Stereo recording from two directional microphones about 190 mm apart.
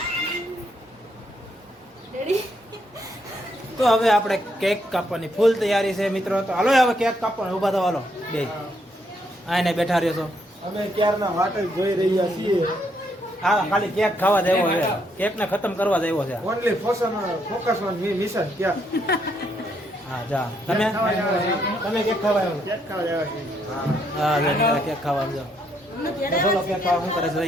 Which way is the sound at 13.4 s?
5° left (ahead or behind).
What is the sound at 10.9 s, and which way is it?
A man's voice, 20° right (ahead or behind).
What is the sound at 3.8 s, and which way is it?
Speech, centre (ahead or behind).